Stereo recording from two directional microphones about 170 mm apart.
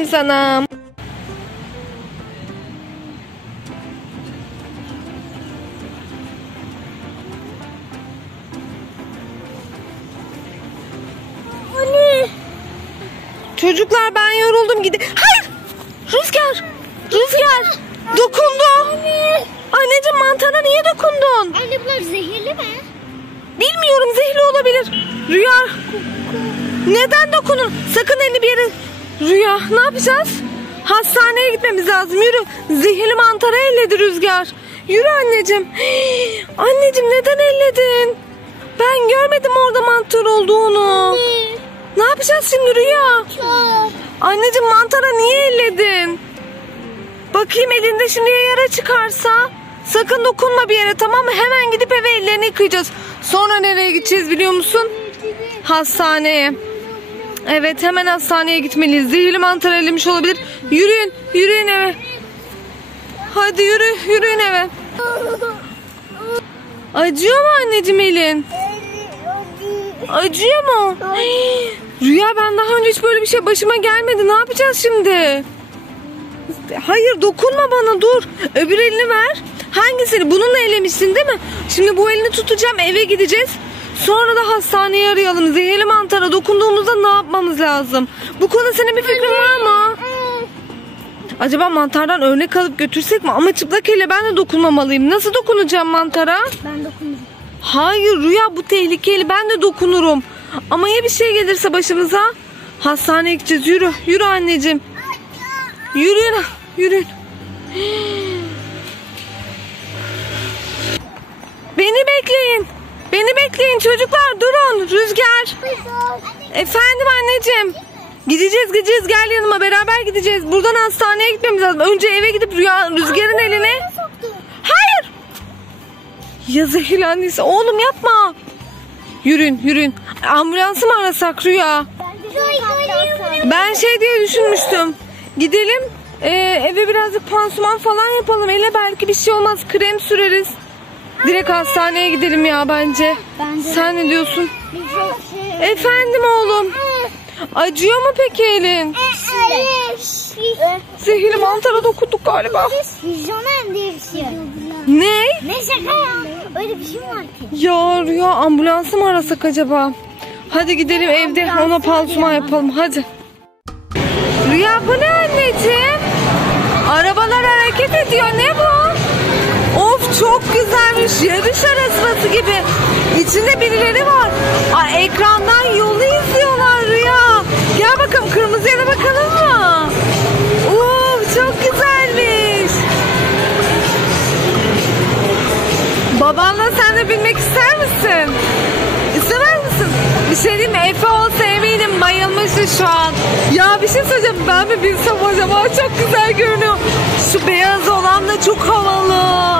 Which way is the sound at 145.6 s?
Centre (ahead or behind).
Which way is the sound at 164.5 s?
Centre (ahead or behind).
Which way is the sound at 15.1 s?
20° right (ahead or behind).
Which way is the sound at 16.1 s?
5° left (ahead or behind).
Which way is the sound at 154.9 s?
Centre (ahead or behind).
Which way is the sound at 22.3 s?
40° right (ahead or behind).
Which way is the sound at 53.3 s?
20° right (ahead or behind).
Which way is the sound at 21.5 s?
55° right (ahead or behind).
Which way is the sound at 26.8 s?
Centre (ahead or behind).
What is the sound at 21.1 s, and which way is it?
Speech, 5° right (ahead or behind).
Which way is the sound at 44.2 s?
20° right (ahead or behind).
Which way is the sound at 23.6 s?
Centre (ahead or behind).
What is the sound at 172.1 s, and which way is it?
A woman's voice, centre (ahead or behind).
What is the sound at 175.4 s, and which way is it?
Speech, 15° left (ahead or behind).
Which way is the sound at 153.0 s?
10° right (ahead or behind).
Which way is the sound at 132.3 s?
40° right (ahead or behind).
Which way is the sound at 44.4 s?
20° right (ahead or behind).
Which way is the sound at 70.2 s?
10° right (ahead or behind).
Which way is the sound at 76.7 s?
10° right (ahead or behind).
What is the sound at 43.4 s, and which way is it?
A child's voice, 35° right (ahead or behind).